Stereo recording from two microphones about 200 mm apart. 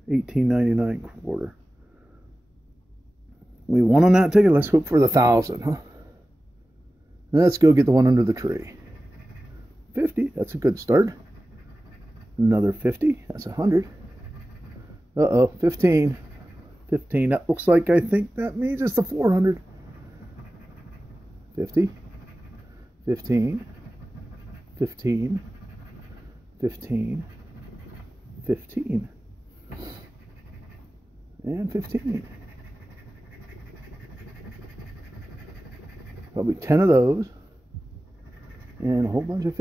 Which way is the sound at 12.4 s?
10° right (ahead or behind).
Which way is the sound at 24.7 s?
15° right (ahead or behind).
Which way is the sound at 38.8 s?
15° right (ahead or behind).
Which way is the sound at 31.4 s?
15° right (ahead or behind).